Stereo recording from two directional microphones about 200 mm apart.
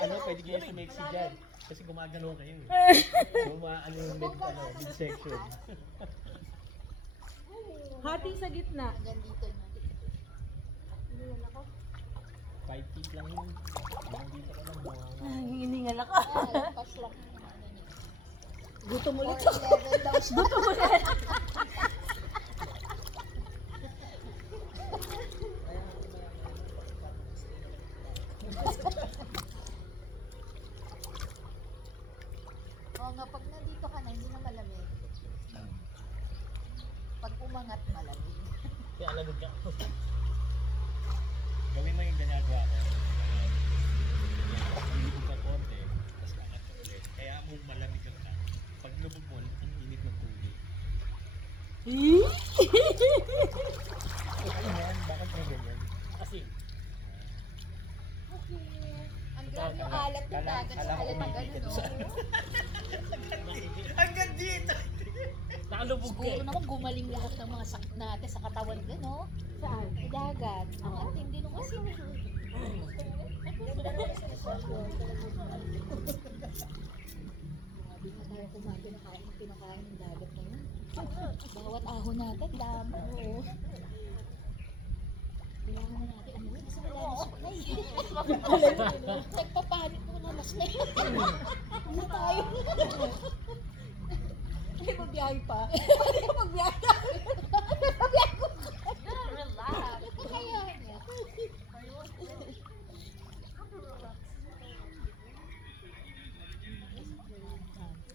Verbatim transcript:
Ano, pwede kayo sumiksi dyan. Kasi gumagano kayo eh. So, ano yung mid, ano, midsection. Hati sa gitna. Gandito na. Hiningal ako. Five feet lang yun. Nandito ka lang mo. Hiningal ako. Pas lang. Gutom ulit ako. Gutom ulit. Oo nga, pag nandito ka na, hindi na malamig. Pag umangat, malamig. Kaya alamig ka. Gawin mo yung ginagawa ko. Ang lubog ka konti, tapos angat ka ulit. Kaya mo malamig ka na. Pag lubog mo, ang init ng tubig. Ano yan? Bakit na ganyan? Kasi. Okay. Ang grabe yung alat ng dagat sa alat ng gano'n, no? Hanggang dito! Nakalubog ka eh. Siguro naman gumaling lahat ng mga sakit natin sa katawan din, no? Saan? Sa dagat. Ang atindi nung asin. Hindi na tayo kumain pinakain ng pinakain ng dagat na yun. Bawat ahon natin, dami. Oo. Kailangan na natin, ano yun? Kasi wala na supply. Nagpapanik mo na mas na yun. Ano tayo? Ay, magbiyahe pa. Ay, magbiyahe pa. Magbiyahe ko. Relax. Kaya niya.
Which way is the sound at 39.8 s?
40° left (ahead or behind).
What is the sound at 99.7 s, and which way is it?
Children playing, 20° left (ahead or behind).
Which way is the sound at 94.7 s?
25° left (ahead or behind).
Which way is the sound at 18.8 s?
20° left (ahead or behind).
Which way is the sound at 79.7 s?
20° left (ahead or behind).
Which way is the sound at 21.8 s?
5° left (ahead or behind).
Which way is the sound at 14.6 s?
15° right (ahead or behind).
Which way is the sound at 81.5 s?
25° left (ahead or behind).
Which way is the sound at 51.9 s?
15° right (ahead or behind).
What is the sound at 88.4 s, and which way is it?
Speech, 20° left (ahead or behind).